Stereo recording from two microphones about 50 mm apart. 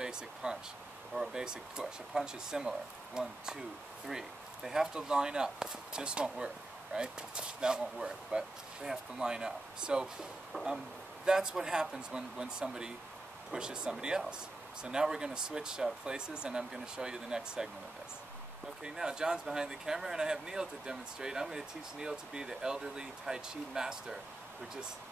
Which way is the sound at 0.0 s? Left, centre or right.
Centre.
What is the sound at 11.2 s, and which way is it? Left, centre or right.
Speech, centre.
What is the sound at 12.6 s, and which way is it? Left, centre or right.
Speech, centre.